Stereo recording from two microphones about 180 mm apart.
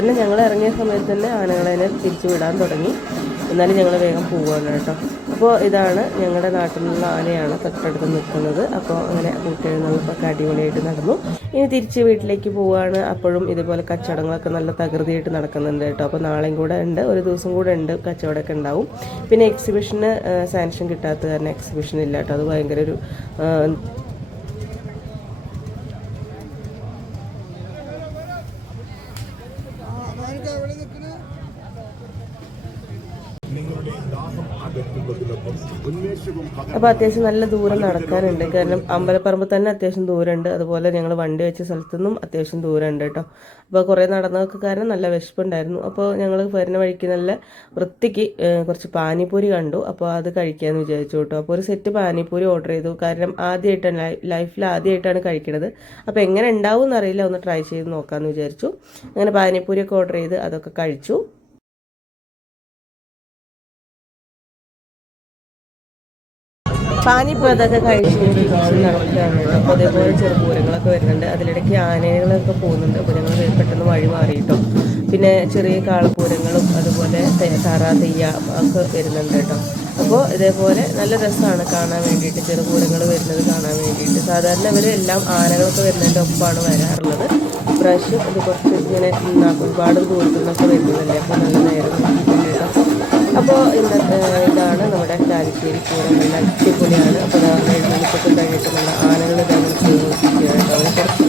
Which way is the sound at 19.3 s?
5° left (ahead or behind).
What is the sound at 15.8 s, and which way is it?
Speech, 5° left (ahead or behind).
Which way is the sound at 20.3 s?
10° left (ahead or behind).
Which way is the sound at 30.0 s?
45° right (ahead or behind).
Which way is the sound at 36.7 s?
10° left (ahead or behind).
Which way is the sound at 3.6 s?
5° left (ahead or behind).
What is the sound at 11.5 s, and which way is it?
Speech, 10° left (ahead or behind).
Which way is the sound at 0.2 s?
5° left (ahead or behind).